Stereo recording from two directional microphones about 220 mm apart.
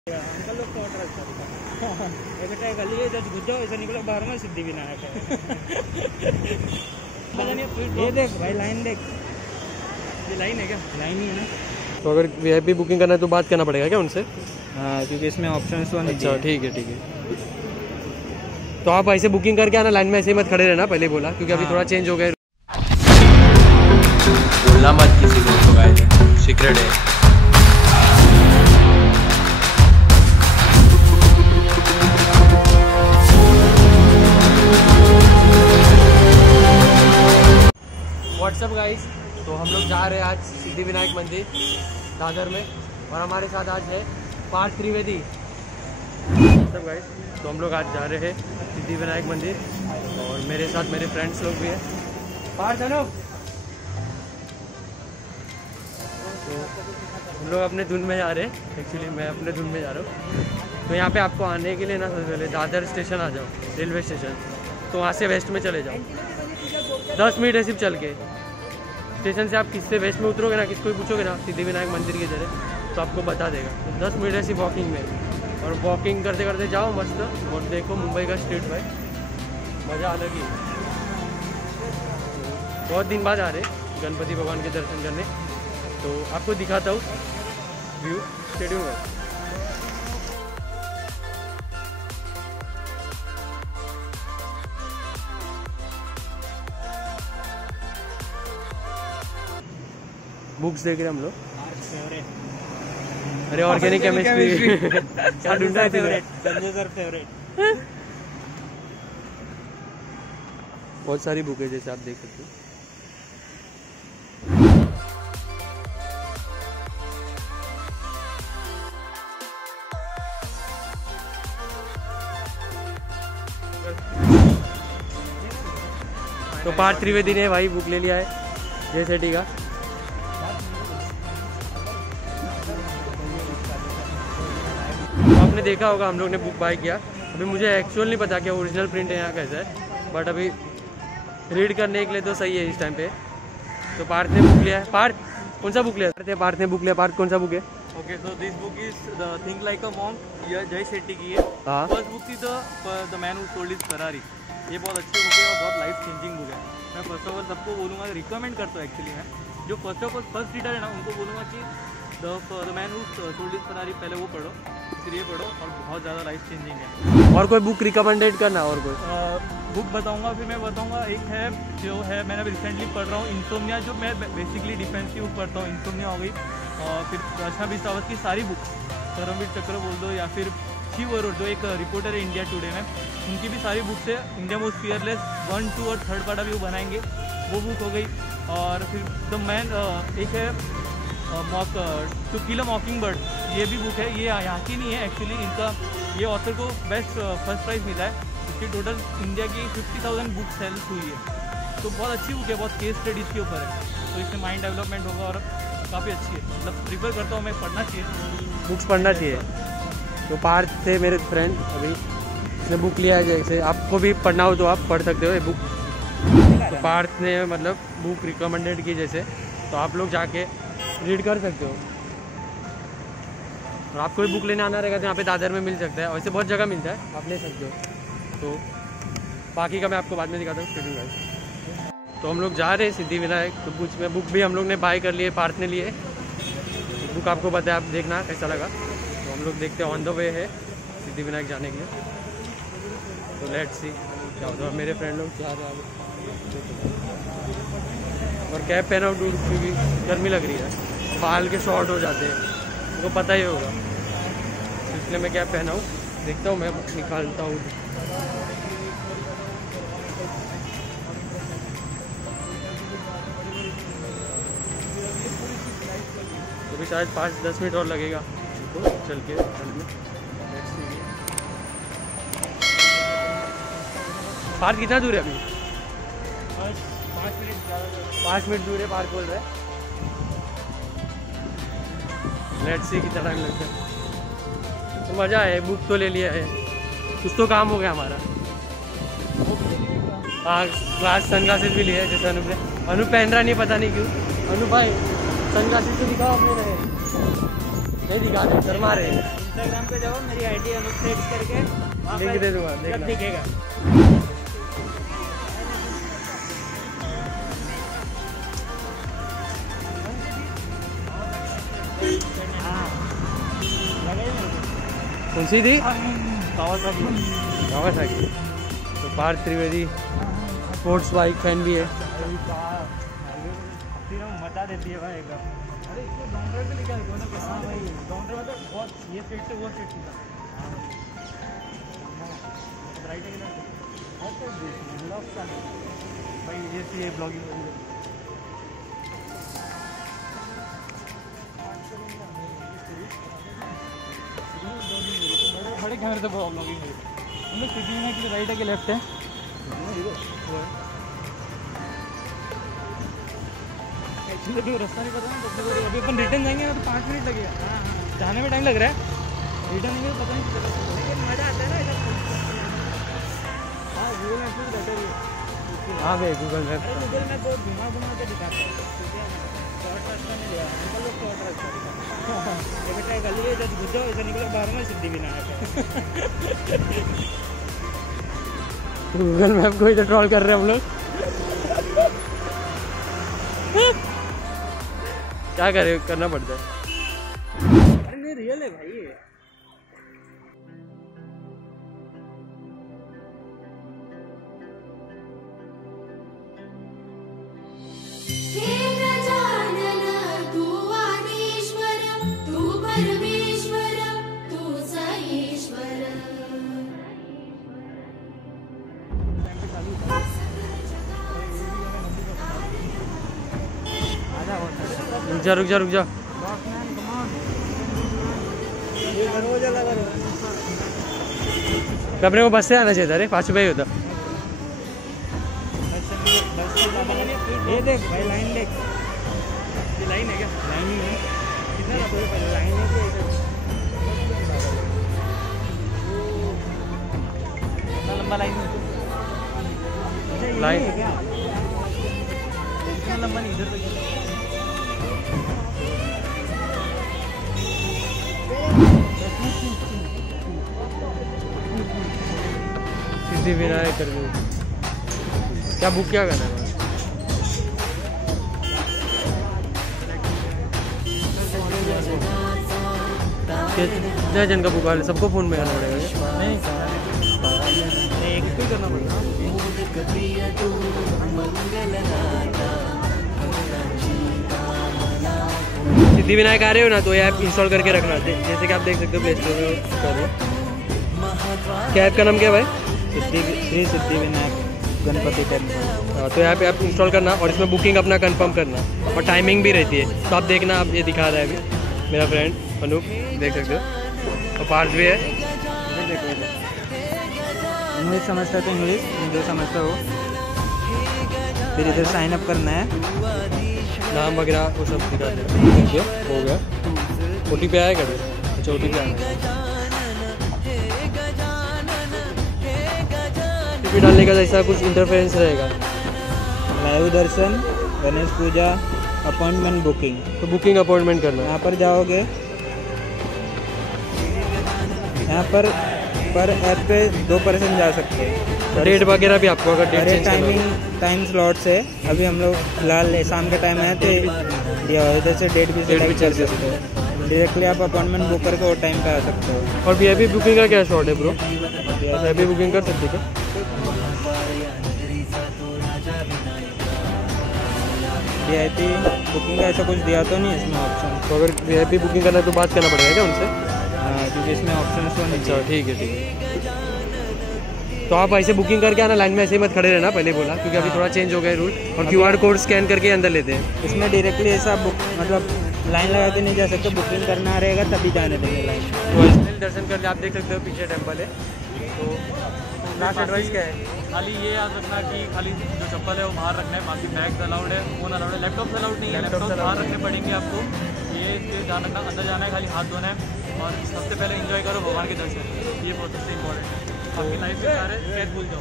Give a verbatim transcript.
Uncle लोग का order है बेटा गली है जज गुज्जो ऐसे निकलो बाहर में सिद्धि विनायक है। ये देख भाई लाइन देख, ये लाइन है क्या? लाइन ही है ना। तो अगर वीआईपी बुकिंग करना है तो बात करना पड़ेगा क्या उनसे? हाँ क्योंकि इसमें ऑप्शन तो नहीं। अच्छा ठीक है ठीक है। तो आप ऐसे बुकिंग करके आना, लाइन में ऐसे ही मत खड़े रहना, पहले बोला क्योंकि अभी थोड़ा चेंज हो गया। बोलना मत किसी को, सीक्रेट है। व्हाट्सअप गाइस, तो हम लोग जा रहे हैं आज सिद्धि विनायक मंदिर दादर में और हमारे साथ आज है पार्थ त्रिवेदी। व्हाट्सअप गाइस, तो हम लोग आज जा रहे हैं सिद्धि विनायक मंदिर और मेरे साथ मेरे फ्रेंड्स लोग भी हैं। पार्थ हेलो, तो हम लोग अपने धुन में जा रहे हैं। एक्चुअली मैं अपने धुन में जा रहा हूँ। तो यहाँ पे आपको आने के लिए ना सबसे पहले दादर स्टेशन आ जाओ, रेलवे स्टेशन। तो वहाँ से वेस्ट में चले जाओ, दस मिनट है सिर्फ चल के। स्टेशन से आप किससे वेस्ट में उतरोगे ना, किसको भी पूछोगे ना सिद्धि विनायक मंदिर की तरह, तो आपको बता देगा। तो दस मिनट है सिर्फ वॉकिंग में, और वॉकिंग करते करते जाओ मस्त, और देखो मुंबई का स्ट्रीट भाई, मज़ा अलग ही। बहुत दिन बाद आ रहे गणपति भगवान के दर्शन करने, तो आपको दिखाता हूँ व्यू। शेड्यूल में बुक्स देख रहे हम लोग। अरे ऑर्गेनिक केमिस्ट्री क्या ढूंढा है? Favourite Sanjay sir favourite. बहुत सारी बुक है जैसे आप देख सकते हो। तो पार्थ त्रिवेदी ने भाई बुक ले लिया है जैसे टी का। आपने देखा होगा हम लोग ने बुक बाय किया। अभी मुझे एक्चुअल नहीं पता कि ओरिजिनल प्रिंट है यहाँ कैसा है, बट अभी रीड करने के लिए तो सही है इस टाइम पे। तो पार्थ ने बुक लिया है। पार्थ कौन सा बुक लिया? पार्थ ने बुक लिया। पार्थ कौन सा बुक है? Okay, so this book is the think like a monk, ये जय शेट्टी की है। फर्स्ट बुक थी the man who sold his Ferrari. ये बहुत अच्छी बुक है और बहुत लाइफ चेंजिंग बुक है। मैं फर्स्ट ऑफ ऑल सबको बोलूँगा, रिकमेंड करता हूँ एक्चुअली। मैं जो first of all first reader है ना, उनको बोलूँगा कि the man who sold his Ferrari पहले वो पढ़ो। फिर ये पढ़ो और बहुत ज़्यादा लाइफ चेंजिंग है। और कोई बुक रिकमेंडेड करना, और कोई बुक बताऊंगा, फिर मैं बताऊंगा एक है जो है मैंने अभी रिसेंटली पढ़ रहा हूँ, इंसोम्निया, जो मैं बेसिकली डिफेंसिव बुक पढ़ता हूँ, इंसोम्निया हो गई। और फिर रचना बिस्वास की सारी बुक, परमवीर चक्र बोल दो या फिर शिव अरोड़ा जो एक रिपोर्टर है इंडिया टुडे में, उनकी भी सारी बुक्स है। India most fearless one two और थर्ड पार्ट अभी वो बनाएंगे, वो बुक हो गई। और फिर द मैन एक है mock to kill a मॉकिंग bird, ये भी बुक है, ये यहाँ की नहीं है एक्चुअली, इनका ये ऑथर को बेस्ट फर्स्ट प्राइज़ मिला है। इसकी टोटल इंडिया की फिफ्टी थाउजेंड बुक सेल हुई है, तो बहुत अच्छी बुक है, बहुत केस स्टडीज़ के ऊपर है, तो इससे माइंड डेवलपमेंट होगा और काफ़ी अच्छी है, मतलब प्रीफर करता हूँ मैं, पढ़ना चाहिए, बुक्स पढ़ना चाहिए। तो पार्थ थे मेरे फ्रेंड, अभी इसने बुक लिया है, जैसे आपको भी पढ़ना हो तो आप पढ़ सकते हो ये बुक। तो पार्थ ने मतलब बुक रिकमेंडेड की जैसे, तो आप लोग जाके रीड कर सकते हो। और आपको भी बुक लेने आना रहेगा तो यहाँ पे दादर में मिल सकता है, वैसे बहुत जगह मिलता है, आप ले सकते हो। तो बाकी का मैं आपको बाद में दिखाता हूँ। तो हम लोग जा रहे हैं सिद्धि विनायक, तो कुछ में बुक भी हम लोग ने बाय कर लिए, पार्थ ने लिए। तो बुक आपको बताया, आप देखना कैसा लगा। तो हम लोग देखते हैं, ऑन द वे है सिद्धि विनायक जाने के लिए, तो लेट्स सी क्या होता है। मेरे फ्रेंड लोग जा रहे हैं और कैप पहना हो दूर क्योंकि गर्मी लग रही है, बाल के शॉर्ट हो जाते हैं, उनको पता ही होगा, इसलिए मैं कैप पहना हूँ। देखता हूँ, मैं निकालता हूँ। तो भी शायद पाँच दस मिनट और लगेगा तो चल के पार्क कितना दूर है अभी? पाँच मिनट पाँच मिनट दूर है, पार्क बोल रहा है। लेट्स सी कितना टाइम लगता है। तो मज़ा है, बुक तो ले लिया है, कुछ तो काम हो गया हमारा। हाँ, ग्लास सन ग्लासेस भी लिए जैसे अनूप ने, अनूप पहन रहा नहीं, पता नहीं क्यों। अनूप भाई सन ग्लासेस तो दिखाओ अपने, रहे नहीं दिखा रहे, शर्मा रहे। इंस्टाग्राम पे जाओ, मेरी आईडी अनूप सर्च करके लिंक दे दूँगा, दिखेगा। कौन सी थी? कावासाकी। कावासाकी। तो Partha Trivedi sports bike fan भी है। बता देती है भाई। अरे इसको डाउनर पे लेके आए ना। हाँ भाई डाउनर मतलब बहुत ये स्पीड से वो स्पीड सीधा। राइट है ना? अच्छा ब्लॉग का भाई ये सी ये ब्लॉगिंग बड़े कैमरे से ब्लॉगिंग है। उनमें सिटी में कि राइट है कि लेफ्ट है? एक्चुअली रास्ता नहीं पता ना, तो अभी अपन रिटर्न जाएंगे ना तो पाँच मिनट लगेगा। हाँ हाँ जाने में टाइम लग रहा है, रिटर्न नहीं पता नहीं चलेगा, लेकिन मज़ा आता है ना इधर। हाँ गूगल मैप में बेटर है। हाँ भाई गूगल मैप गूगल मैप बहुत घुमा घुमा के दिखाता है। शॉर्ट रास्ता नहीं लिया, निकल लो शॉर्ट रास्ता दिखा। बेटा गली है जब घुस जाओ ऐसा निकलो बाहर में सिद्धि भी ना आए। गूगल मैप को इधर ट्रोल कर रहे हैं हम लोग। क्या करे, करना पड़ता है। अरे नहीं रियल है भाई ये। रुक जा रुक जा रुक जा। अपने को बस से आना चाहिए था। अरे पाँच रुपये होता। ये देख भाई लाइन देख, ये लाइन है क्या? लाइन ही है। कितना लाइन है? कितना लंबा लाइन है? लाइन है क्या? इतना लंबा नहीं, इधर तक। सिद्धिविनायक कर क्या बुक क्या करना है? कितने जन का बुक आ? सबको फोन में करना पड़ेगा? नहीं एक ही करना पड़ेगा। सिद्धिविनायक आ रहे हो ना तो ये ऐप इंस्टॉल करके रखना, जैसे कि आप देख सकते हो प्ले स्टोर में कर रहे हो। क्या ऐप का नाम क्या है भाई? श्री सिद्धिविनायक गणपति टेम्पल। तो यहाँ पे आप इंस्टॉल करना और इसमें बुकिंग अपना कंफर्म करना और टाइमिंग भी रहती है। तो आप देखना, आप ये दिखा रहा है अभी मेरा फ्रेंड अनूप, देख सकते हो। और पार्थ भी है। इंग्लिश समझता है तो इंग्लिश, जो समझता हो। फिर इधर साइन अप करना है, नाम वगैरह वो सब दिखा देना। हो गया। ओ टी पी आएगा? अच्छा ओ टी पी आना है। डालने का ऐसा कुछ इंटरफेरेंस रहेगा। लाइव दर्शन, गणेश पूजा, अपॉइंटमेंट बुकिंग। तो बुकिंग अपॉइंटमेंट करना। यहाँ पर जाओगे, यहाँ पर पर ऐप पे दो पर्सन जा सकते हैं। रेट वगैरह भी आपको अगर डेट टाइमिंग टाइम स्लॉट्स है। अभी हम लोग फिलहाल शाम का टाइम है तो इधर से डेट भी सेलेक्ट कर सकते हो। डायरेक्टली आप अपॉइंटमेंट बुक करके वो टाइम पे आ सकते हो। और वी आई पी बुकिंग का क्या शॉर्ट है bro? We I P booking कर सकते क्या? वी आई पी बुकिंग का ऐसा कुछ दिया तो नहीं इसमें ऑप्शन। तो अगर वी आई पी बुकिंग करना है तो बात करना पड़ेगा क्या उनसे? हाँ क्योंकि इसमें ऑप्शन तो नहीं। अच्छा ठीक है ठीक है। तो आप ऐसे बुकिंग करके आना, लाइन में ऐसे ही मत खड़े रहना, पहले बोला, क्योंकि अभी थोड़ा चेंज हो गया रूल। और क्यू आर कोड स्कैन करके अंदर लेते हैं। इसमें डायरेक्टली ऐसा बुक मतलब लाइन लगाते नहीं जा सकते, बुकिंग करना रहेगा तभी जाने देंगे लाइन। तो दर्शन कर ले, आप देख सकते हो पीछे टेम्पल है। तो लास्ट एडवाइस क्या है? खाली ये याद रखना कि खाली जो चप्पल है वो बाहर रखना है, बाकी बैग्स अलाउड है, फोन अलाउड है, लैपटॉप अलाउड नहीं है। लैपटॉप बाहर रखने पड़ेंगे आपको। ये ध्यान रखना, अंदर जाना है, खाली हाथ धोना है और सबसे पहले एंजॉय करो भगवान के दर्शन। ये बहुत सबसे इंपॉर्टेंट है। आपकी लाइफ में सारे भूल जाओ।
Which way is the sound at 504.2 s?
5° left (ahead or behind).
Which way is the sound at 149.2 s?
10° right (ahead or behind).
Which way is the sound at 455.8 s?
Centre (ahead or behind).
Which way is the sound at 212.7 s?
20° right (ahead or behind).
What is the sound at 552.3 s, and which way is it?
A man's voice, centre (ahead or behind).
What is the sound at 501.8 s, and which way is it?
Speech, 5° left (ahead or behind).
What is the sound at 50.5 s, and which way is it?
Speech, centre (ahead or behind).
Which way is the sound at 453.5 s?
10° right (ahead or behind).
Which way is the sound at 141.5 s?
Centre (ahead or behind).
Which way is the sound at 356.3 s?
40° left (ahead or behind).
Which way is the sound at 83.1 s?
5° right (ahead or behind).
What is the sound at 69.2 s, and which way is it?
Speech, 5° right (ahead or behind).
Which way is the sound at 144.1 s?
Centre (ahead or behind).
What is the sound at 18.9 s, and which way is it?
A man's voice, centre (ahead or behind).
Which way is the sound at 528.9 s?
5° left (ahead or behind).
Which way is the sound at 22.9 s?
Centre (ahead or behind).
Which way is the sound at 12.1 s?
10° left (ahead or behind).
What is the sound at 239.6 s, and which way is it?
Speech, centre (ahead or behind).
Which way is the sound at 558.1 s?
Centre (ahead or behind).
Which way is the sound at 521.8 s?
15° left (ahead or behind).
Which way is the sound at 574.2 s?
20° right (ahead or behind).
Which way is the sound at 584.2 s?
15° right (ahead or behind).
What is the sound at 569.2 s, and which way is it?
Speech, centre (ahead or behind).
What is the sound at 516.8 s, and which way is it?
Speech, 15° left (ahead or behind).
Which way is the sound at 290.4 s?
Centre (ahead or behind).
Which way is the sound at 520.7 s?
5° left (ahead or behind).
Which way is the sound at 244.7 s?
Centre (ahead or behind).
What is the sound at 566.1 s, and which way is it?
Speech, 15° left (ahead or behind).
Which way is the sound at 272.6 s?
Centre (ahead or behind).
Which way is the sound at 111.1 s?
15° right (ahead or behind).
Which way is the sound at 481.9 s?
Centre (ahead or behind).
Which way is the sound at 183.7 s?
5° right (ahead or behind).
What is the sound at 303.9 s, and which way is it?
Music, centre (ahead or behind).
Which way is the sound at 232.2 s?
Centre (ahead or behind).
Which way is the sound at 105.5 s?
10° left (ahead or behind).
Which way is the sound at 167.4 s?
15° right (ahead or behind).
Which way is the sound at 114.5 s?
Centre (ahead or behind).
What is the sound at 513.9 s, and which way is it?
Speech, 5° left (ahead or behind).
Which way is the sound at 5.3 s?
30° left (ahead or behind).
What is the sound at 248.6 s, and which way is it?
Speech, centre (ahead or behind).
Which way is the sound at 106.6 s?
30° left (ahead or behind).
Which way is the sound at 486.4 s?
5° right (ahead or behind).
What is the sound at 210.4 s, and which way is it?
Speech, 15° right (ahead or behind).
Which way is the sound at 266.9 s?
Centre (ahead or behind).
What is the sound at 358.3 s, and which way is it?
Speech, 40° left (ahead or behind).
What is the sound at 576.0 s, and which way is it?
Speech, 15° right (ahead or behind).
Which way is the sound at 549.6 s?
Centre (ahead or behind).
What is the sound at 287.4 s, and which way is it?
Speech, 5° right (ahead or behind).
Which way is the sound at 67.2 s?
5° right (ahead or behind).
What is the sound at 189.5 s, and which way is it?
Speech, 5° right (ahead or behind).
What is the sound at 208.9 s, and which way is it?
Speech, 10° right (ahead or behind).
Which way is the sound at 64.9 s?
Centre (ahead or behind).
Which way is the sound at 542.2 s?
5° left (ahead or behind).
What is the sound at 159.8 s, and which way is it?
Speech, 5° right (ahead or behind).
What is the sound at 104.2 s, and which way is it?
Speech, 45° left (ahead or behind).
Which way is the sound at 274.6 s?
Centre (ahead or behind).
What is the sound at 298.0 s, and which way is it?
Speech, 20° right (ahead or behind).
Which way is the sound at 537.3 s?
15° left (ahead or behind).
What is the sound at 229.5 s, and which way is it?
A man's voice, centre (ahead or behind).